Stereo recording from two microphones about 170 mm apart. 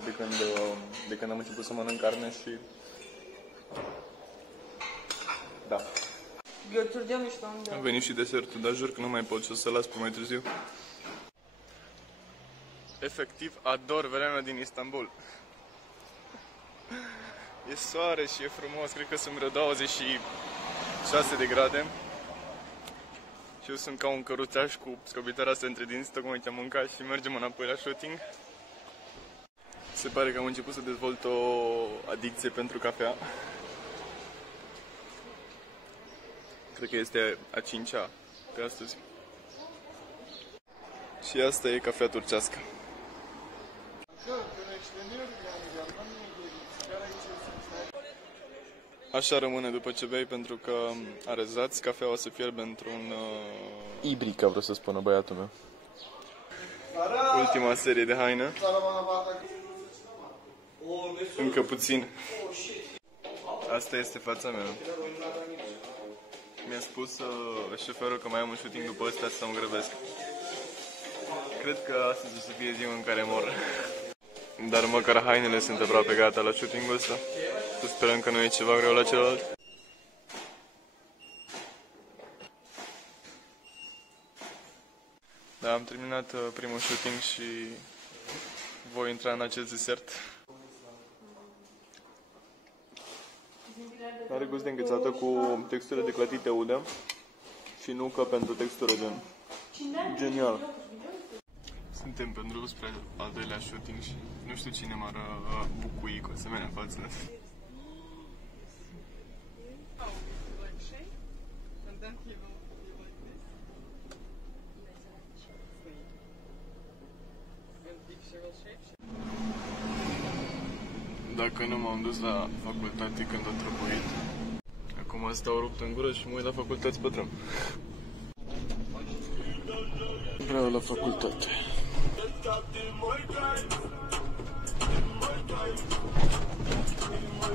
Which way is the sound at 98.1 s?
Centre (ahead or behind).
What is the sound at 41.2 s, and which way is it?
Speech, centre (ahead or behind).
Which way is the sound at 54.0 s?
35° right (ahead or behind).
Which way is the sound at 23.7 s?
5° left (ahead or behind).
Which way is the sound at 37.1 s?
5° left (ahead or behind).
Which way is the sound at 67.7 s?
Centre (ahead or behind).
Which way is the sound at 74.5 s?
5° left (ahead or behind).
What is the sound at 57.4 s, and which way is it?
A man's voice, 5° right (ahead or behind).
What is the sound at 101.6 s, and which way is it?
Speech, 15° left (ahead or behind).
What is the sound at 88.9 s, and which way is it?
Speech, 5° left (ahead or behind).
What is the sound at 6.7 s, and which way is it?
A man's voice, centre (ahead or behind).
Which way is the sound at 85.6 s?
Centre (ahead or behind).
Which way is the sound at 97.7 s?
Centre (ahead or behind).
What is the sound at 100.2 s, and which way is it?
A man's voice, 5° left (ahead or behind).